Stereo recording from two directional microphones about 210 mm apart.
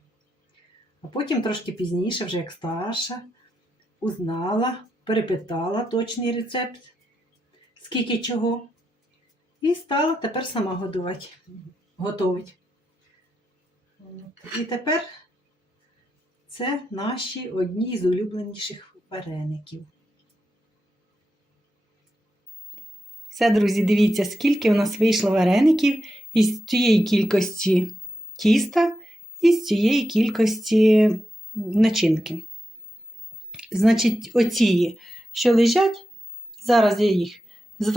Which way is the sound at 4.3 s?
20° left (ahead or behind).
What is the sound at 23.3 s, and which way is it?
A woman's voice, centre (ahead or behind).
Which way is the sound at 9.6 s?
25° left (ahead or behind).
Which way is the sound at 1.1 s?
20° left (ahead or behind).